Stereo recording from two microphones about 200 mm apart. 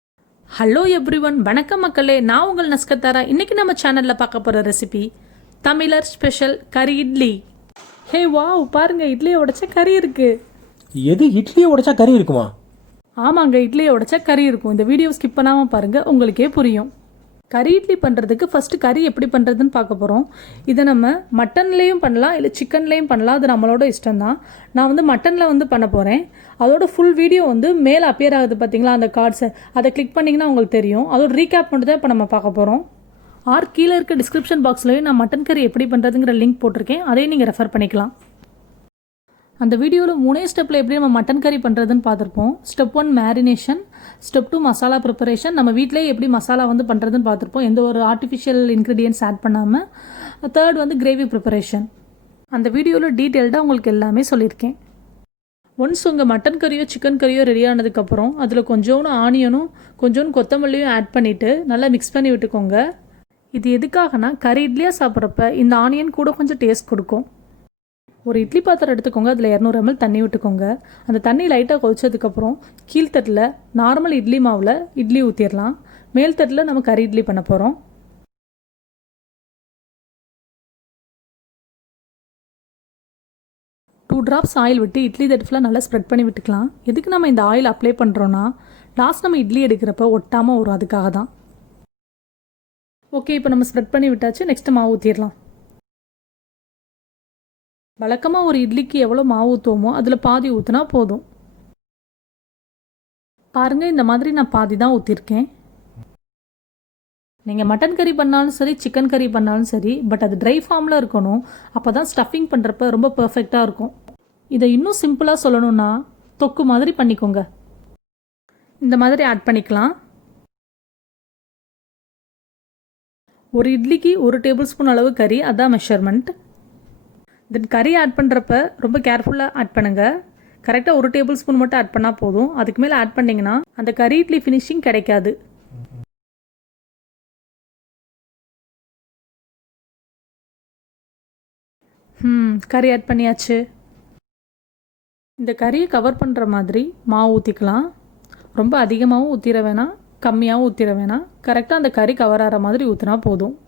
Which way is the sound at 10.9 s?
25° left (ahead or behind).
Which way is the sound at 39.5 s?
50° left (ahead or behind).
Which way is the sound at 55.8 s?
45° left (ahead or behind).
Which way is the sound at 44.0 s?
45° left (ahead or behind).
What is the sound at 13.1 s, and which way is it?
A woman's voice, 55° left (ahead or behind).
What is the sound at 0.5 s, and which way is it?
A woman's voice, 55° left (ahead or behind).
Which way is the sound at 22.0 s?
45° left (ahead or behind).